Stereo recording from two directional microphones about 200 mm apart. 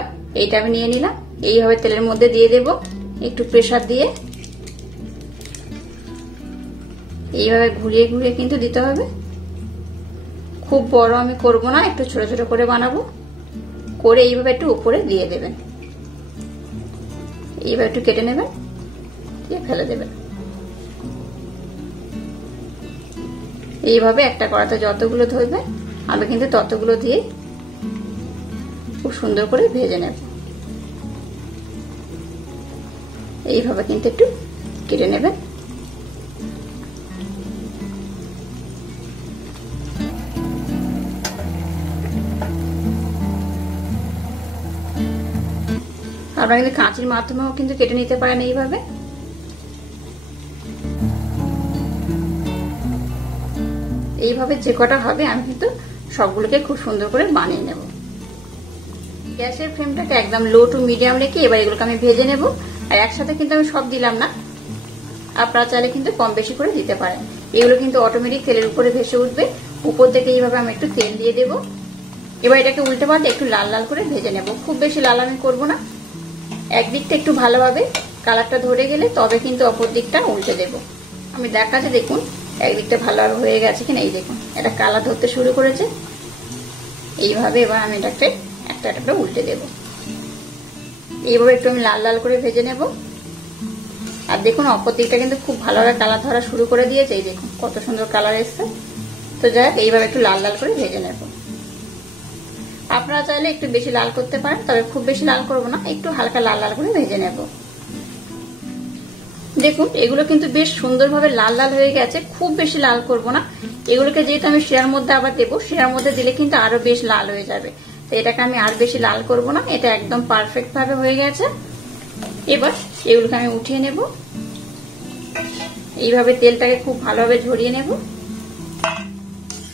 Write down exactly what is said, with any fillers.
এইটা আমি নিয়ে নিলাম, এইভাবে তেলের মধ্যে দিয়ে দেব, একটু প্রেসার দিয়ে এইভাবে ঘুরিয়ে ঘুরিয়ে কিন্তু দিতে হবে। খুব বড় আমি করব না, একটু ছোট ছোট করে বানাবো, করে এইভাবে একটু উপরে দিয়ে দেবেন, এইভাবে একটু কেটে নেবেন, দিয়ে ফেলে দেবেন। এইভাবে একটা কড়াতে যতগুলো ধরবে আমি কিন্তু ততগুলো দিয়ে খুব সুন্দর করে ভেজে নেব। এইভাবে কিন্তু একটু কেটে নেবেন। আপনারা কিন্তু কাঁচির মাধ্যমেও কিন্তু কেটে নিতে পারেন এইভাবে। এইভাবে যে কটা হবে আমি কিন্তু সবগুলোকে খুব সুন্দর করে বানিয়ে নেব। গ্যাসের ফ্লেমটাকে একদম লো টু মিডিয়াম রেখে এবার এগুলোকে আমি ভেজে নেব। আর একসাথে কিন্তু আমি সব দিলাম না, আপনারা চাইলে কিন্তু কম বেশি করে দিতে পারেন। এগুলো কিন্তু অটোমেটিক তেলের উপরে ভেসে উঠবে। উপর থেকে এইভাবে আমি একটু তেল দিয়ে দেব। এবার এটাকে উল্টে পাল্টে একটু লাল লাল করে ভেজে নেব। খুব বেশি লাল আমি করবো না, একদিকটা একটু ভালোভাবে কালারটা ধরে গেলে তবে কিন্তু অপর দিকটা উল্টে দেব। আমি দেখাচ্ছি, দেখুন একদিকটা ভালোভাবে হয়ে গেছে কিনা। এই দেখুন এটা কালার ধরতে শুরু করেছে। এইভাবে এবার আমি এটাকে একটা একটা উল্টে দেব। এইভাবে একটু আমি লাল লাল করে ভেজে নেব। আর দেখুন অপর দিকটা কিন্তু খুব ভালোভাবে কালার ধরা শুরু করে দিয়েছে। এই দেখুন কত সুন্দর কালার এসছে। তো যাই হোক এইভাবে একটু লাল লাল করে ভেজে নেব। আপনারা চাইলে একটু বেশি লাল করতে পারেন, তবে খুব বেশি লাল করবো না, একটু হালকা লাল লাল করে ভেজে নেব। দেখুন এগুলো কিন্তু বেশ সুন্দরভাবে লাল লাল হয়ে গেছে। খুব বেশি লাল করব না, এগুলোকে যেহেতু আমি শিরার মধ্যে আবার দেবো, শিরার মধ্যে দিলে কিন্তু আরো বেশ লাল হয়ে যাবে। তো এটাকে আমি আর বেশি লাল করব না, এটা একদম পারফেক্ট ভাবে হয়ে গেছে। এবার এগুলোকে আমি উঠিয়ে নেব। এইভাবে তেলটাকে খুব ভালোভাবে ঝরিয়ে নেব।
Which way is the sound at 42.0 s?
Centre (ahead or behind).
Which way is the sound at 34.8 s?
20° right (ahead or behind).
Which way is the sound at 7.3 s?
20° right (ahead or behind).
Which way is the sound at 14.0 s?
25° right (ahead or behind).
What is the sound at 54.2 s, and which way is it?
A woman's voice, 15° right (ahead or behind).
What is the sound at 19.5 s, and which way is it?
A woman's voice, 20° right (ahead or behind).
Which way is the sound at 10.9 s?
20° right (ahead or behind).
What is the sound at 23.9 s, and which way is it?
A woman's voice, 20° right (ahead or behind).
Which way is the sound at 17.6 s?
20° right (ahead or behind).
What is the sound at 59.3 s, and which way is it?
A woman's voice, 20° right (ahead or behind).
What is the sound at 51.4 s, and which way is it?
Music, centre (ahead or behind).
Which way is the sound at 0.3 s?
20° right (ahead or behind).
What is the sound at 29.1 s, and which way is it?
A woman's voice, 20° right (ahead or behind).